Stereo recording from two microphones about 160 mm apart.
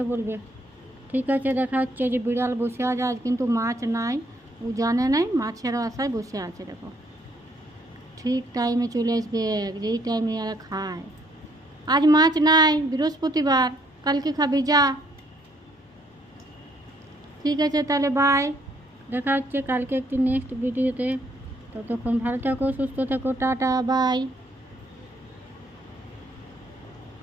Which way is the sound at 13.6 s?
25° right (ahead or behind).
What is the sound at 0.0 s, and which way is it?
A woman's voice, 15° right (ahead or behind).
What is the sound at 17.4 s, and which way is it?
A woman's voice, 25° right (ahead or behind).